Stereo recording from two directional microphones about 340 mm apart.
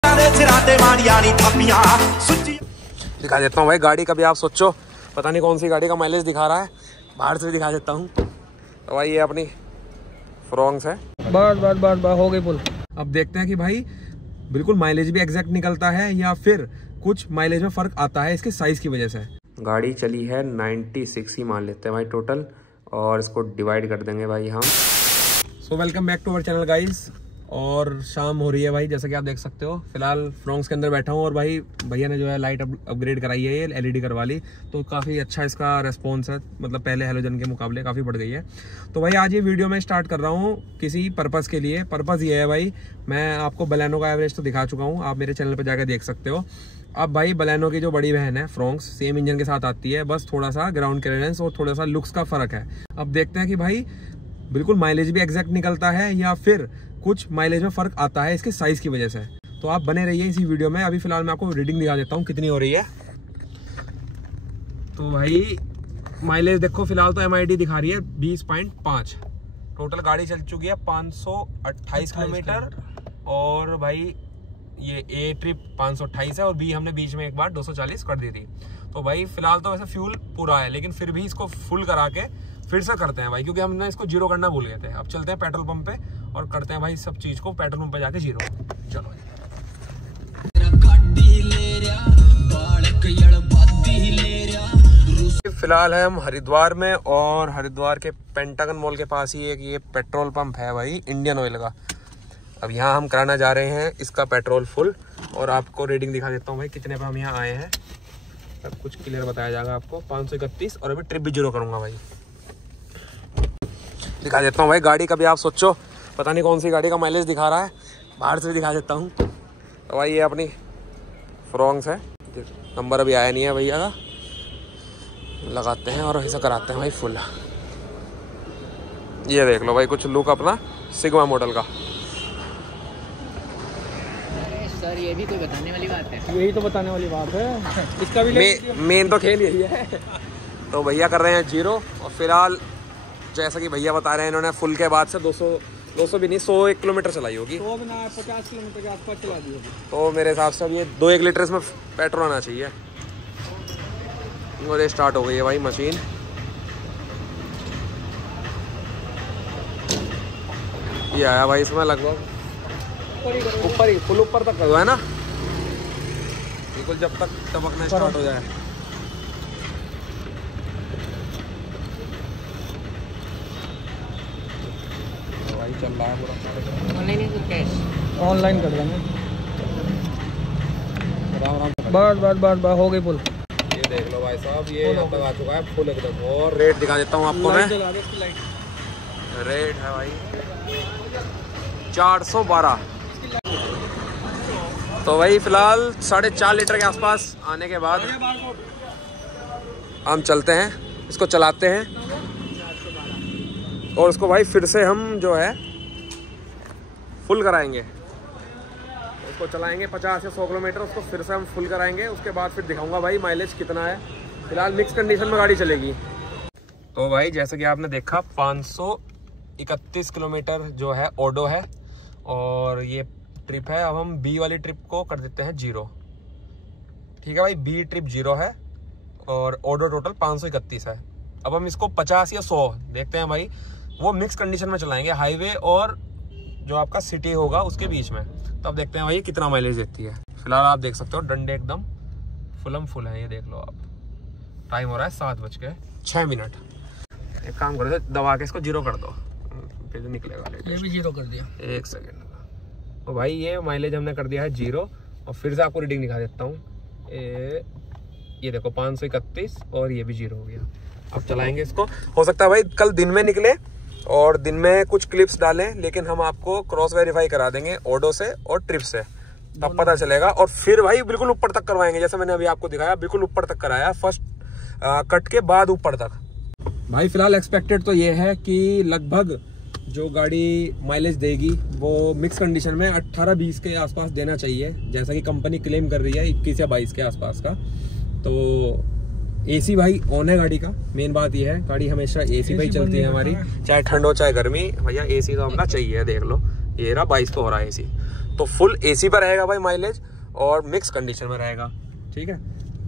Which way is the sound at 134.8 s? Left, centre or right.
Centre.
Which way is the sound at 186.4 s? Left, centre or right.
Centre.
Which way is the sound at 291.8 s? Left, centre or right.
Centre.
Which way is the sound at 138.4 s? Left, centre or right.
Centre.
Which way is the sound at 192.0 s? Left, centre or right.
Centre.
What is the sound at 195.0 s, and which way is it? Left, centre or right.
Speech, centre.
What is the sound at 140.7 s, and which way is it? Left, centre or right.
A man's voice, centre.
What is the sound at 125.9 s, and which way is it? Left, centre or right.
Speech, centre.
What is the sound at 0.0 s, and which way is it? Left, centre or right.
Music, centre.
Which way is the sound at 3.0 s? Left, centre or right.
Centre.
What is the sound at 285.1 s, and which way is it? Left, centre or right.
Speech, centre.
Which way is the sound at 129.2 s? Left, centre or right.
Centre.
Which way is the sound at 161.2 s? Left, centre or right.
Centre.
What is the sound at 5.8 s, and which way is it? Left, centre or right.
Speech, centre.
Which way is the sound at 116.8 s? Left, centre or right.
Centre.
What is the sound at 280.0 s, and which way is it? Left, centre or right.
Speech, centre.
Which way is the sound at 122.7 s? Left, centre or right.
Centre.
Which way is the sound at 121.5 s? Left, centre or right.
Centre.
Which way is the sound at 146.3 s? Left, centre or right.
Centre.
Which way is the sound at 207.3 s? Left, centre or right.
Centre.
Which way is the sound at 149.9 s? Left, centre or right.
Centre.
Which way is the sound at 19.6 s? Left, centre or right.
Centre.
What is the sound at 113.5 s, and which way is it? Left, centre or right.
Speech, centre.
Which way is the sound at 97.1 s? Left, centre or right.
Centre.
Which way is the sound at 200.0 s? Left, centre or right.
Centre.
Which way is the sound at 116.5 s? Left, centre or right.
Centre.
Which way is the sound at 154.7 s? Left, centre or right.
Centre.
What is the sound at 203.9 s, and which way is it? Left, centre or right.
Speech, centre.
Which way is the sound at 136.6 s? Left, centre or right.
Centre.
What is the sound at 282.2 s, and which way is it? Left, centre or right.
Speech, centre.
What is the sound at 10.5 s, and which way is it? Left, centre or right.
Speech, centre.